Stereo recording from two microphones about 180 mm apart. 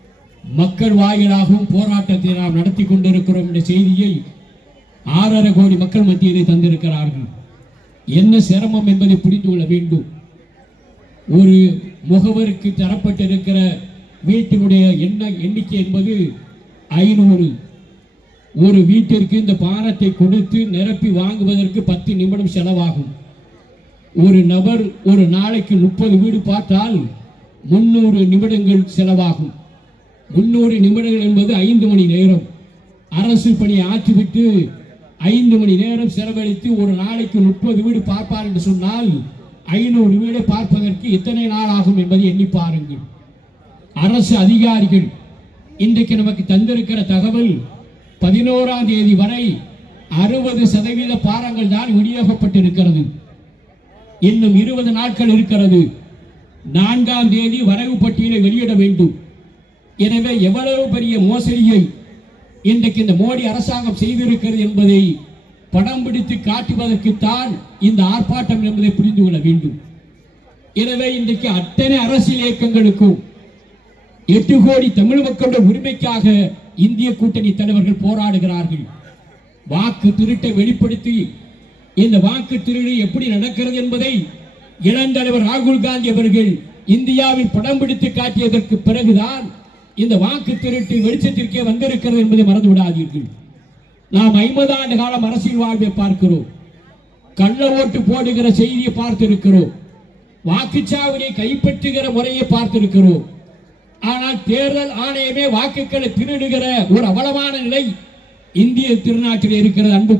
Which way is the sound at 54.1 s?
50° left (ahead or behind).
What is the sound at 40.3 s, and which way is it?
A man's voice, 50° left (ahead or behind).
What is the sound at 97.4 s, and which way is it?
A man's voice, 55° left (ahead or behind).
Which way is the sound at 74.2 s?
50° left (ahead or behind).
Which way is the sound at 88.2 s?
50° left (ahead or behind).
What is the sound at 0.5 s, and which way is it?
A man's voice, 55° left (ahead or behind).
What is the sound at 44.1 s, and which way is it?
A man's voice, 55° left (ahead or behind).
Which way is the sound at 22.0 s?
55° left (ahead or behind).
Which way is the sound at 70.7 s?
55° left (ahead or behind).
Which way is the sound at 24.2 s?
50° left (ahead or behind).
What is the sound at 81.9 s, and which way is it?
A man's voice, 55° left (ahead or behind).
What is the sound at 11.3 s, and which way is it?
A man's voice, 50° left (ahead or behind).